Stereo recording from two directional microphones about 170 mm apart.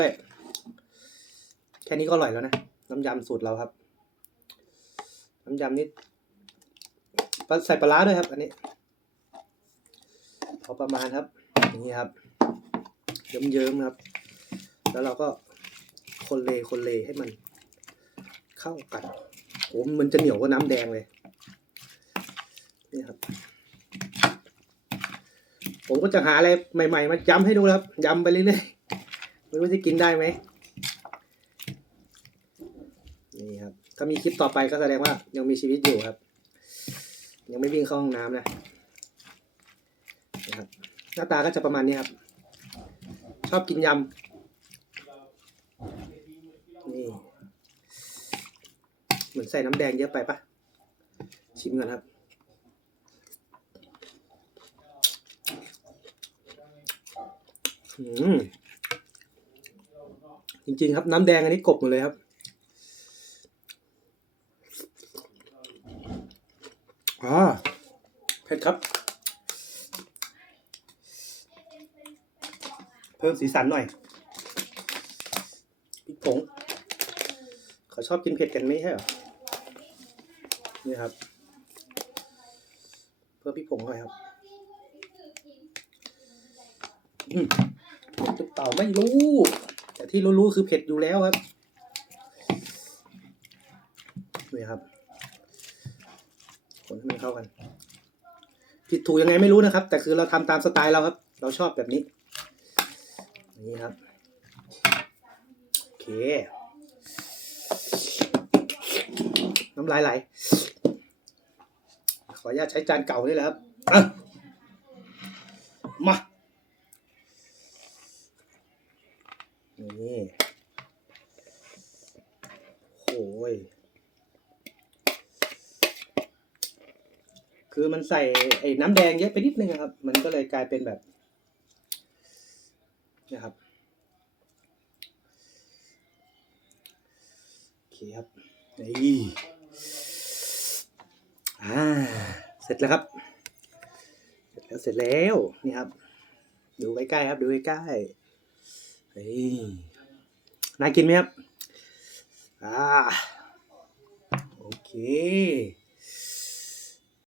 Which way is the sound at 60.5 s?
20° left (ahead or behind).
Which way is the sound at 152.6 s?
25° left (ahead or behind).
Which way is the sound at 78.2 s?
25° left (ahead or behind).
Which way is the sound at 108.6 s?
25° left (ahead or behind).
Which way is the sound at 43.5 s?
20° left (ahead or behind).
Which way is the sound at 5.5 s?
25° left (ahead or behind).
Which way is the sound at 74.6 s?
5° left (ahead or behind).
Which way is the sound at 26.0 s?
25° left (ahead or behind).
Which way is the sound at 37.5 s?
25° left (ahead or behind).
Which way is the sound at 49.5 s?
20° left (ahead or behind).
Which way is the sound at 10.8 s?
25° left (ahead or behind).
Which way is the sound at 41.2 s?
25° left (ahead or behind).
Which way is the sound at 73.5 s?
25° left (ahead or behind).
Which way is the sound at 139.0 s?
25° left (ahead or behind).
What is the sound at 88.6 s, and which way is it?
Speech, 45° left (ahead or behind).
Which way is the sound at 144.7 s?
15° left (ahead or behind).